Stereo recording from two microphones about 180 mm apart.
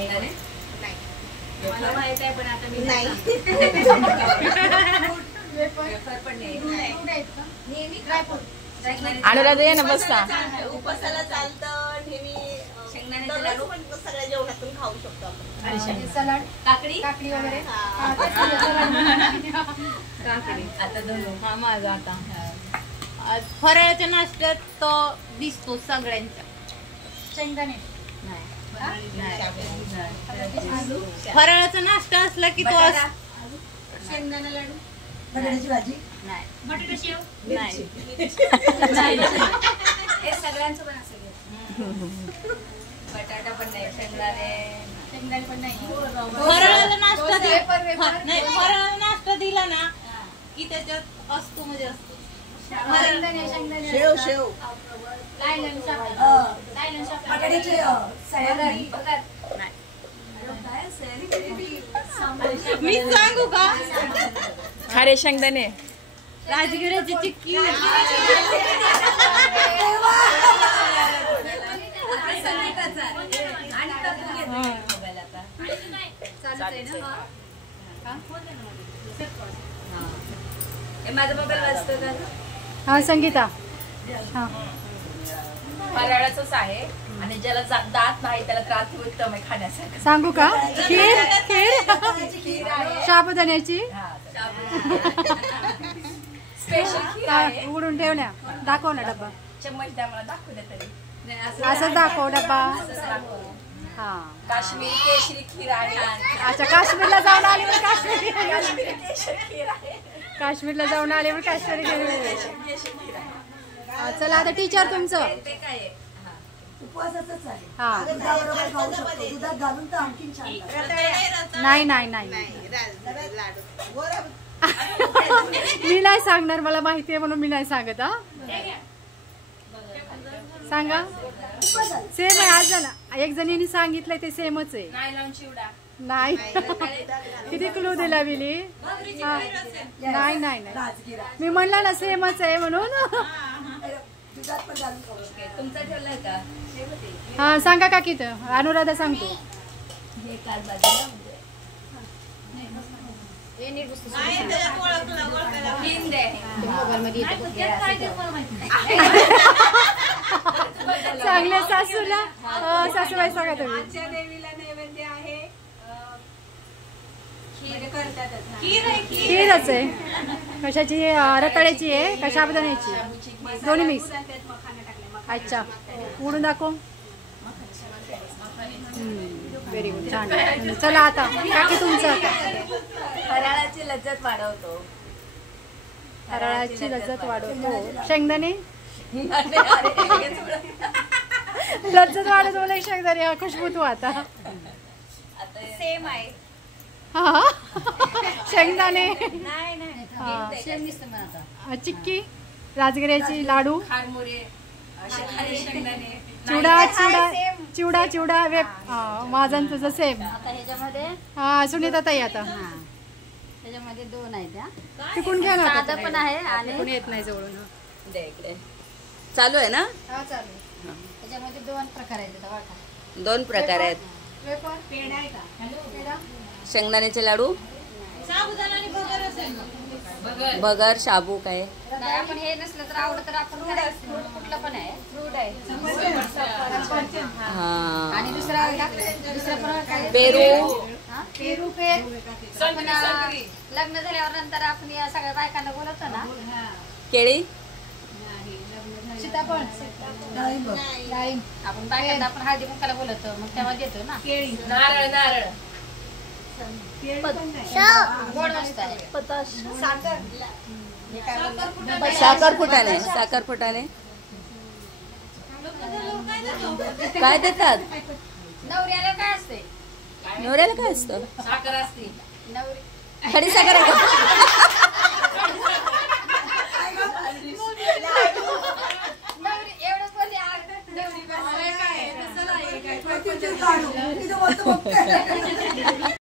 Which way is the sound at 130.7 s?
10° right (ahead or behind).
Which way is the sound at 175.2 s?
15° right (ahead or behind).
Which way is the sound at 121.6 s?
10° right (ahead or behind).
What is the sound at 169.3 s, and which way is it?
A woman's voice, 10° right (ahead or behind).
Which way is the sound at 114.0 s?
20° right (ahead or behind).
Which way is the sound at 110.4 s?
5° right (ahead or behind).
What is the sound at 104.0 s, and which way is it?
A woman's voice, 15° right (ahead or behind).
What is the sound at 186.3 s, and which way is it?
A woman's voice, 5° right (ahead or behind).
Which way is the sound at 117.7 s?
10° right (ahead or behind).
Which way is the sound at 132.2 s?
10° right (ahead or behind).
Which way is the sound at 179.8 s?
10° right (ahead or behind).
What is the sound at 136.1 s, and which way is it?
Speech, 15° right (ahead or behind).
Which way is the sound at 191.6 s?
10° right (ahead or behind).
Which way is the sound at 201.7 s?
10° right (ahead or behind).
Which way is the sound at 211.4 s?
Centre (ahead or behind).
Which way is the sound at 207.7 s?
10° right (ahead or behind).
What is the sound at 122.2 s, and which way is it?
A woman's voice, 70° right (ahead or behind).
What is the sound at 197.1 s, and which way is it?
Speech, 10° right (ahead or behind).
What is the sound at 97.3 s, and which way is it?
A woman's voice, 15° right (ahead or behind).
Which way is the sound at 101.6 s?
15° right (ahead or behind).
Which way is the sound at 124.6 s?
10° right (ahead or behind).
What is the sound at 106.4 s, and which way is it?
A woman's voice, 15° right (ahead or behind).